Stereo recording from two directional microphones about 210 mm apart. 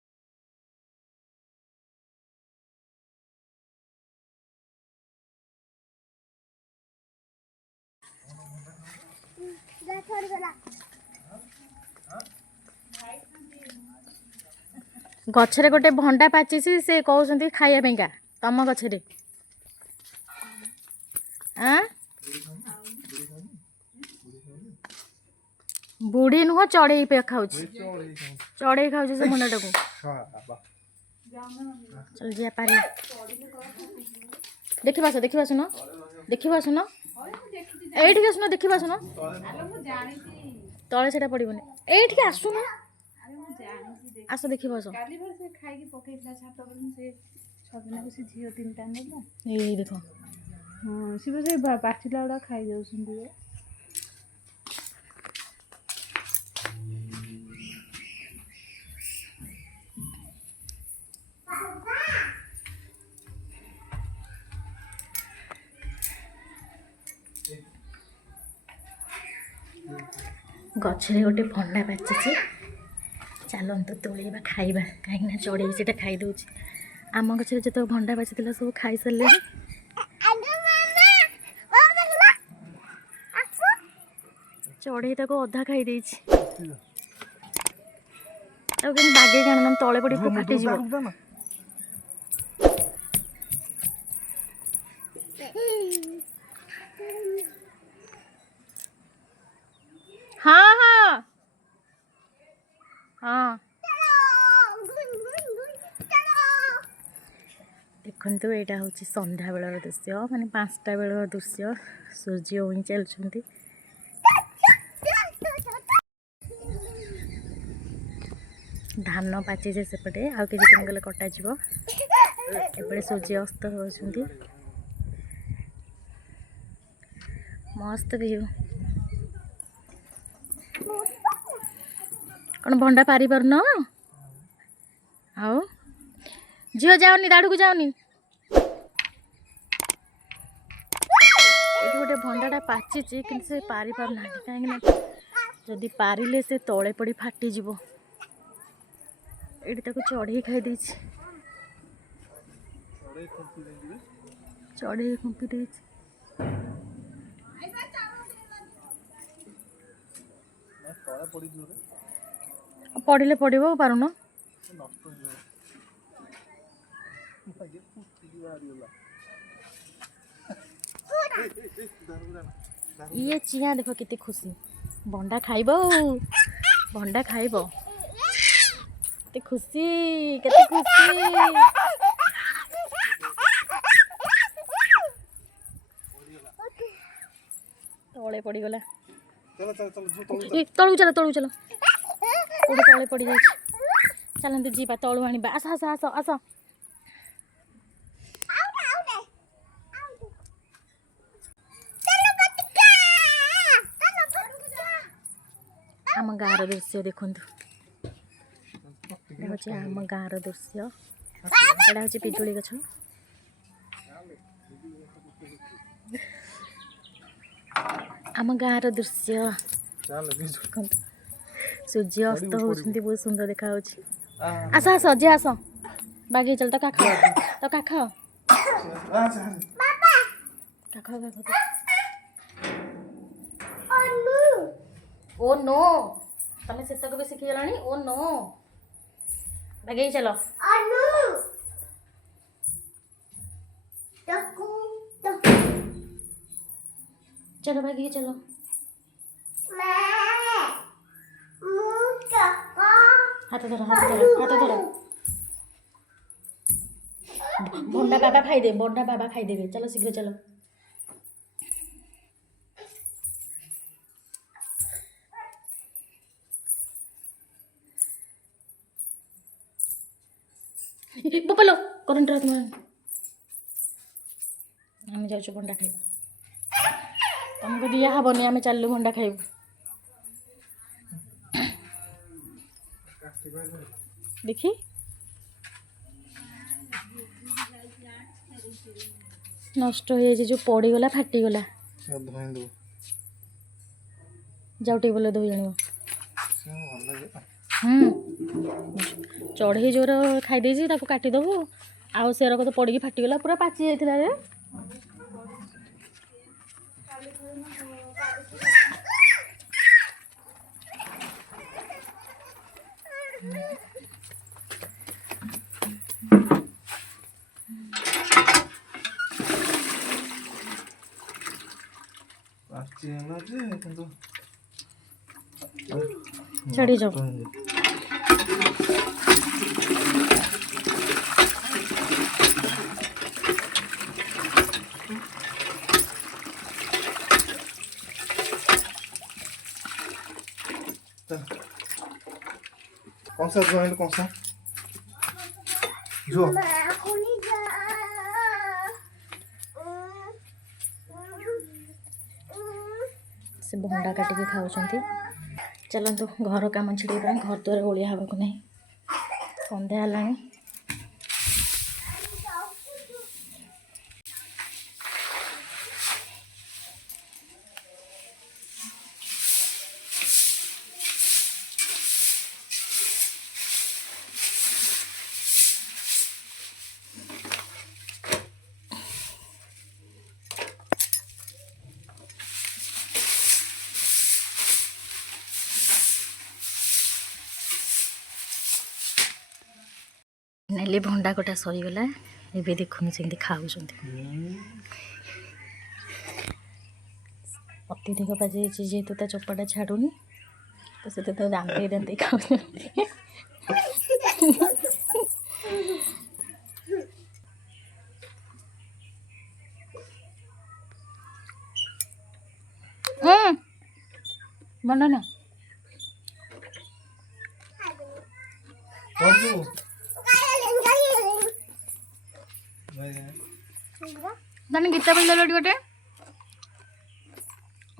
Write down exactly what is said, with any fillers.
गछरे गोटे भंडा पाची से कहते खाइबा तम गछरे बुढ़ी नुह चढ़ई पे खाऊ चढ़ई खाऊ से मुंडा को चल जा पारे देखा देखा सुन देखा सुन एठी आसुन देखा सुन तले से पड़ोनी एठी आसुन आस देखा देख हाँ सी से पाचिला गुड़ा खाई जाऊँ गछरे गोटे भंडा पाची चलतु तोड़ेबा खाइबा कहीं चढ़ई से खाई दूची आम गछरे जो भंडा पाची सब खाई सारे चढ़ई तक अधा खाई देछि बागे कान तले पड़ी फाटी जीव हाँ हाँ हाँ देखु यहाँ हूँ संध्या बेलर दृश्य माने पाँचटा बेलर दृश्य सूर्य उई चलुँच धान पाची से सेपटे आउ कि दिन गले कटा एपटे सूर्य अस्त होती मस्त व्यू कौन भंडा पारि पारन आओ झील जाओनी दाढ़ को जाओनी ये गोटे भंडाटा पाची कि से पारि पार ना कहीं जदि पारिले से तले पड़ी फाटी जीव ये चढ़ई खाई दे चढ़ई खुंपी दे पड़े पड़ो पारुन ये चिया देख केते खुशी भंडा खाइब भंडा खाइब केते खुशी केते खुशी तले पड़गला तलू चलो तलू चलो पूरे तले पड़ जा चलते जीवा तलू आने आस आस आस आस आम गाँव दृश्य देखु हूँ आम गाँव दृश्य यहाँ हूँ पिजुली गछ आम गाँव दृश्य सूर्य अस्त होती बहुत सुंदर देखा आस आस जे आस बागे चल तो काख तो काख काख ओ नो तमें सेतक भी शिखीगला ओ नो बागे चलो चलो भागी चलो हाथ धरो हाथ धरो हाथ धरो भंडा बाबा खाई दे भंडा बाबा खाई देवे चलो शीघ्र चलो बोलो करंट रख आम जाऊँ भंडा खाई तुमको दिया हेनी आम चलू भंडा खाइबू देखी नष्ट हो जाए जो पड़गला फाटीगला जाऊ टेबल धोई जान चढ़ई जोर खाई काटिदेबू आउ सेरक तो पड़ी फाटीगला पूरा पाची जाता रे चढ़ी जाओ कौन सा जो है कौन सा जो से भंडा काटिक खाऊँ चलते घर काम छिड़े घर द्वार ओलिया हाँ नहीं सन्ध्या है नेली भंडा कोटा सरीगला ए देखुन से खाऊ अत्यधिक पाजी जेहेतु ता चोपाटा छाड़ूनी तो से तो दांते दांते खाऊ बना ना गीता बोल गोटे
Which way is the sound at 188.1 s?
25° right (ahead or behind).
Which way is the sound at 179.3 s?
20° right (ahead or behind).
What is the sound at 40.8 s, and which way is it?
A child's voice, 20° left (ahead or behind).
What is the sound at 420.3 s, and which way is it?
Child singing, 40° right (ahead or behind).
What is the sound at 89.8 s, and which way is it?
A woman's voice, 10° left (ahead or behind).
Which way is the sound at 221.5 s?
10° right (ahead or behind).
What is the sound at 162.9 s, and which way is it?
Speech, 10° right (ahead or behind).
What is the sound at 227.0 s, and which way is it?
Cough, 50° left (ahead or behind).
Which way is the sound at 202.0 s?
40° right (ahead or behind).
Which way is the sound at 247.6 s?
25° right (ahead or behind).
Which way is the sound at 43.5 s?
35° left (ahead or behind).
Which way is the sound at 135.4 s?
20° right (ahead or behind).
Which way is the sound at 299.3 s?
25° right (ahead or behind).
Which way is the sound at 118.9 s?
10° right (ahead or behind).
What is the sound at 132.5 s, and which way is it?
Speech, 20° right (ahead or behind).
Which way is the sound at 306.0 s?
15° left (ahead or behind).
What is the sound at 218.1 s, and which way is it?
Speech, 15° right (ahead or behind).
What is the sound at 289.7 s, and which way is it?
Speech, 25° right (ahead or behind).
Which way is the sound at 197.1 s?
15° right (ahead or behind).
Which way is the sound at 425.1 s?
5° right (ahead or behind).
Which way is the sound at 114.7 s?
25° right (ahead or behind).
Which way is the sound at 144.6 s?
Centre (ahead or behind).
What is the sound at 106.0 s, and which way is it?
Child singing, 55° left (ahead or behind).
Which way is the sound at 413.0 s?
5° right (ahead or behind).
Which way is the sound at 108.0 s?
10° right (ahead or behind).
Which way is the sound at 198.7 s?
10° left (ahead or behind).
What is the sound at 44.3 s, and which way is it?
Speech, 15° left (ahead or behind).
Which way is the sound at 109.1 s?
10° right (ahead or behind).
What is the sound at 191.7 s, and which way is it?
Dog, 40° left (ahead or behind).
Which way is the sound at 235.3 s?
15° left (ahead or behind).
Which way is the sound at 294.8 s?
20° right (ahead or behind).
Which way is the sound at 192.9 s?
20° right (ahead or behind).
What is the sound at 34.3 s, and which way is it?
Dog, 35° left (ahead or behind).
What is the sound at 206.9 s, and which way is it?
Speech, 20° right (ahead or behind).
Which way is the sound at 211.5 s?
25° right (ahead or behind).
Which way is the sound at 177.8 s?
40° left (ahead or behind).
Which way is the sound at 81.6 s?
20° right (ahead or behind).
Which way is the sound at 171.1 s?
30° left (ahead or behind).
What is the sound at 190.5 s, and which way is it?
A woman's voice, 20° right (ahead or behind).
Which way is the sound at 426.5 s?
Centre (ahead or behind).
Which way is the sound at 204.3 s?
30° right (ahead or behind).